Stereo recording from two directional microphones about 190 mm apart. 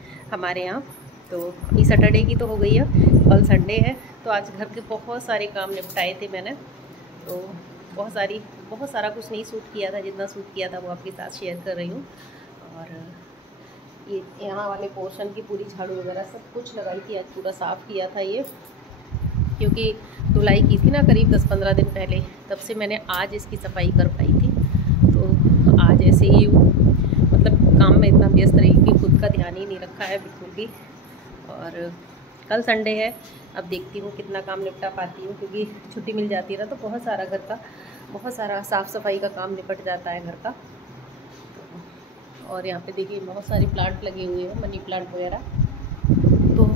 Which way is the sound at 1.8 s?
Centre (ahead or behind).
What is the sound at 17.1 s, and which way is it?
A woman's voice, 25° right (ahead or behind).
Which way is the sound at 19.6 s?
5° right (ahead or behind).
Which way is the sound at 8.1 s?
5° right (ahead or behind).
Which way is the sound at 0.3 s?
Centre (ahead or behind).